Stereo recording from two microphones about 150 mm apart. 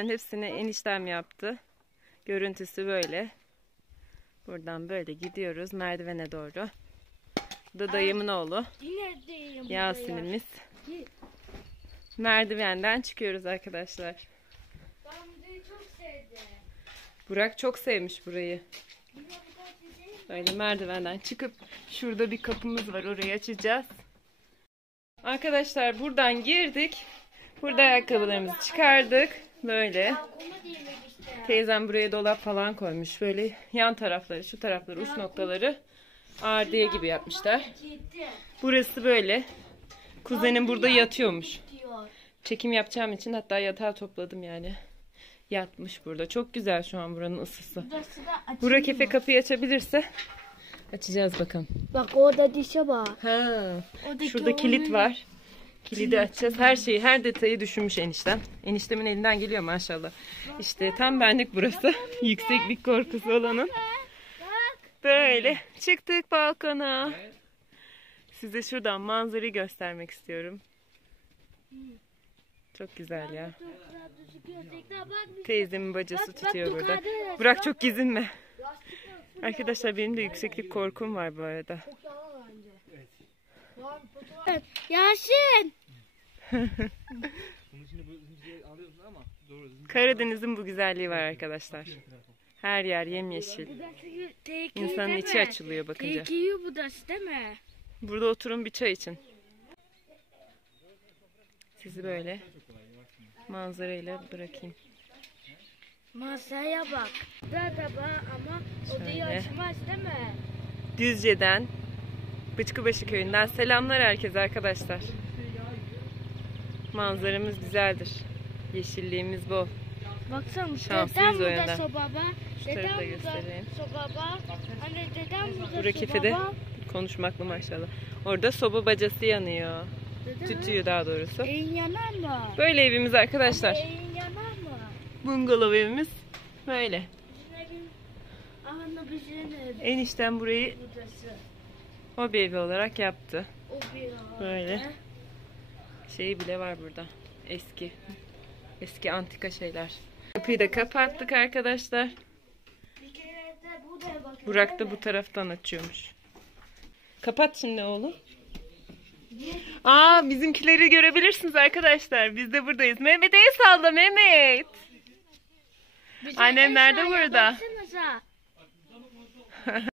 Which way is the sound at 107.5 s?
80° right.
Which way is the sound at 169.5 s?
5° left (ahead or behind).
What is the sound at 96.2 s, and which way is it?
Speech, 90° right.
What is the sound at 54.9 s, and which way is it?
A woman's voice, centre (ahead or behind).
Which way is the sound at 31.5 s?
15° left (ahead or behind).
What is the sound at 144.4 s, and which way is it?
A woman's voice, 35° left (ahead or behind).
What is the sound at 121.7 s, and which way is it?
Speech, 60° left (ahead or behind).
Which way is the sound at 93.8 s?
60° right (ahead or behind).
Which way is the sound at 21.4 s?
10° right (ahead or behind).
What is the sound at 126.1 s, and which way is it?
Speech, 10° left (ahead or behind).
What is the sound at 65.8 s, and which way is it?
Speech, 15° left (ahead or behind).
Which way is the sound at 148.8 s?
20° left (ahead or behind).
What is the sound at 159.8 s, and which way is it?
A woman's voice, 45° left (ahead or behind).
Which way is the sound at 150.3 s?
10° right (ahead or behind).